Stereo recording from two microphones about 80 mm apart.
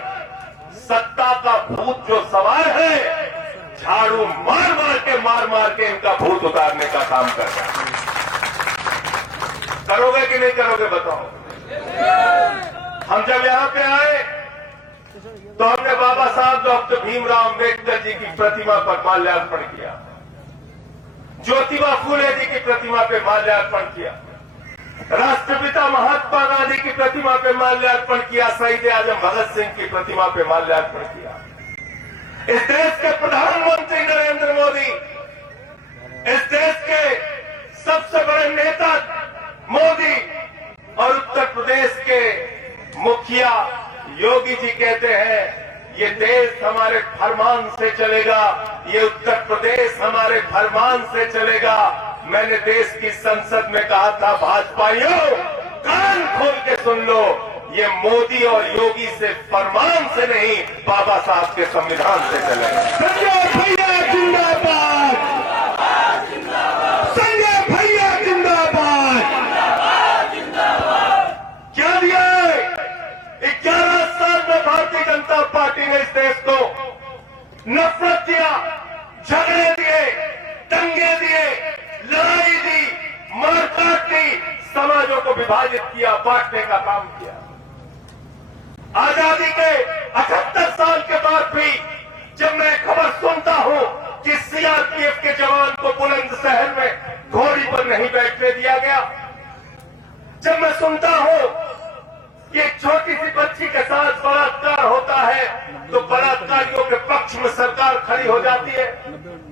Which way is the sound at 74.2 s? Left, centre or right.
Left.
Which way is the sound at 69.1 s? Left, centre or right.
Centre.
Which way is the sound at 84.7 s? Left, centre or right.
Left.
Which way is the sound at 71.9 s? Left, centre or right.
Centre.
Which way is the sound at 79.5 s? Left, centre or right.
Left.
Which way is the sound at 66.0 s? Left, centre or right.
Left.